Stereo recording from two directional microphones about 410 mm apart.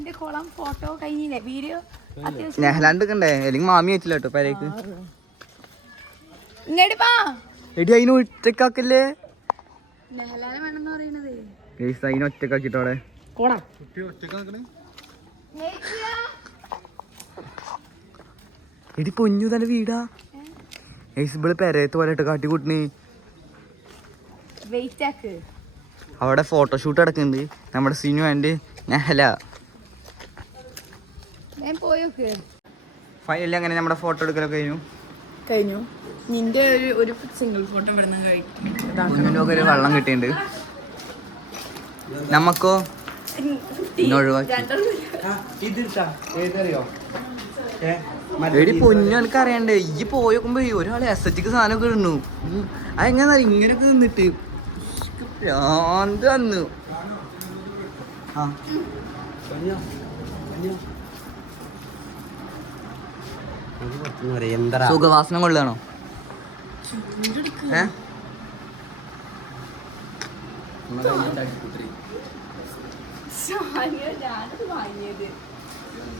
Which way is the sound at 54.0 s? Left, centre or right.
Right.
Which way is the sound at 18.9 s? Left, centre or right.
Centre.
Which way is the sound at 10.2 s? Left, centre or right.
Centre.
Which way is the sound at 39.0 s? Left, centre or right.
Centre.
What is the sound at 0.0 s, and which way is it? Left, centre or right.
Speech, centre.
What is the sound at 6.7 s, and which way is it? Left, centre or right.
Speech, centre.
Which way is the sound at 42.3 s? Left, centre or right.
Centre.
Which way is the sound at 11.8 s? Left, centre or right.
Centre.